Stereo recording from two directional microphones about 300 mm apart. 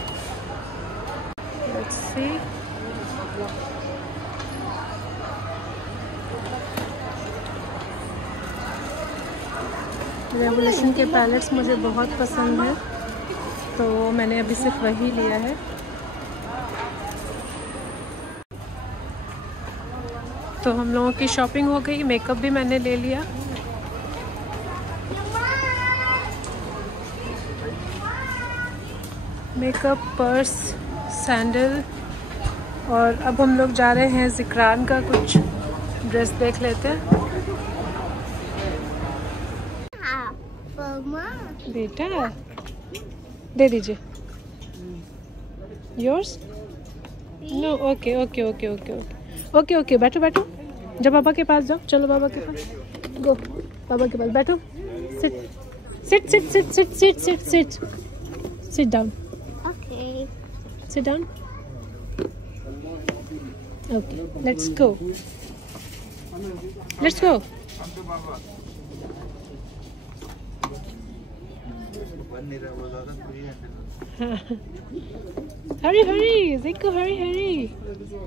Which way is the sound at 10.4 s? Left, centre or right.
Centre.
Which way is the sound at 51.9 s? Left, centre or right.
Centre.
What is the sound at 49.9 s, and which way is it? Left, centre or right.
Speech, left.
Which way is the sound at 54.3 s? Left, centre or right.
Centre.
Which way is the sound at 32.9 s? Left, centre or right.
Centre.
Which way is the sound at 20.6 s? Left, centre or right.
Centre.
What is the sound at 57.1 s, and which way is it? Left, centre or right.
A woman's voice, centre.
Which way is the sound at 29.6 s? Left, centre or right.
Centre.